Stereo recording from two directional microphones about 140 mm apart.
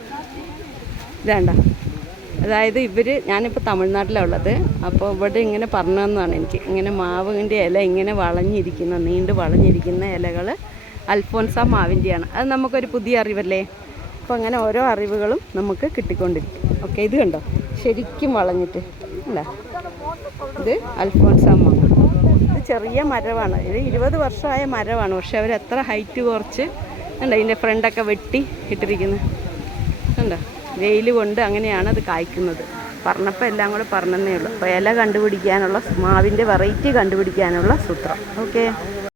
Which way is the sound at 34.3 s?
5° left (ahead or behind).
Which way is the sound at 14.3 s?
25° left (ahead or behind).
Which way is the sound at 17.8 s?
35° left (ahead or behind).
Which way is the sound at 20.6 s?
35° left (ahead or behind).